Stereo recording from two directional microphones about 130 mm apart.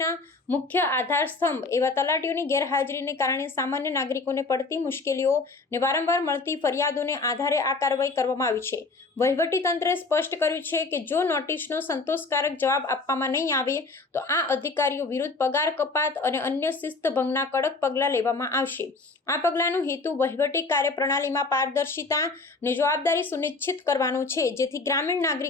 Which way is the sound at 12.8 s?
20° left (ahead or behind).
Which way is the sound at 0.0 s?
15° left (ahead or behind).